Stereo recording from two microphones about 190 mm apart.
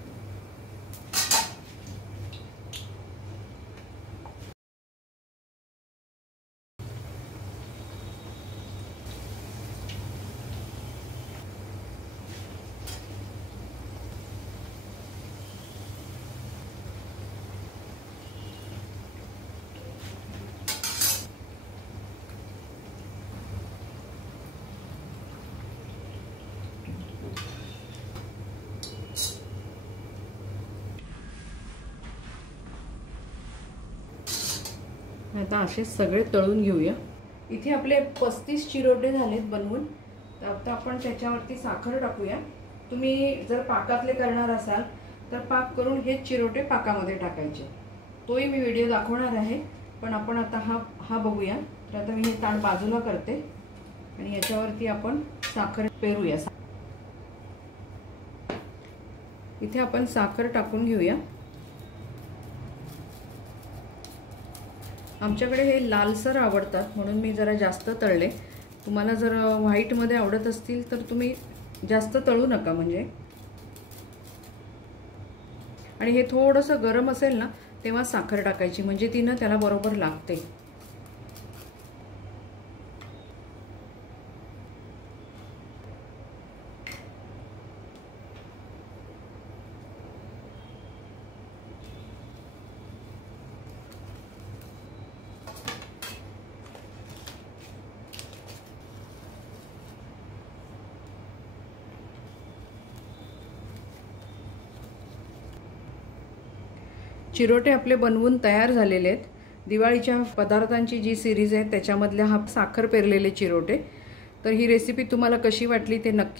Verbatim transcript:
आता असे सगळे तळून घेऊया। इथे आपले पस्तीस चिरोटे झालेत बनवून। तर आता आपण त्याच्यावरती साखर टाकूया। तुम्ही जर पाकातले करणार असाल तर पाक करून हे चिरोटे पाकामध्ये टाकायचे, तोही मी व्हिडिओ दाखवणार आहे। पण आपण आता हा हा बघूया। तर आता मी हे ताट बाजूला करते आणि याच्यावरती आपण साखर पेरूया। इथे आपण साखर टाकून घेऊया। आमच्याकडे हे लालसर आवडतात म्हणून मी जरा जास्त तळले। तुम्हाला जर व्हाईट मध्ये आवडत असतील तर तुम्ही जास्त तळू नका म्हणजे। आणि हे थोडंसं गरम असेल ना तेव्हा साखर टाकायची म्हणजे ती ना त्याला बरोबर लागते। चिरोटे आपले बनवून तयार झालेले आहेत। दिवाळीच्या पदार्थांची जी सिरीज आहे त्याच्यामधले हा साखर पेरलेले चिरोटे। तर ही रेसिपी तुम्हाला कशी वाटली ते नक्की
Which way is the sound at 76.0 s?
65° left (ahead or behind).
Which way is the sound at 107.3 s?
45° left (ahead or behind).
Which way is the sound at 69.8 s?
70° left (ahead or behind).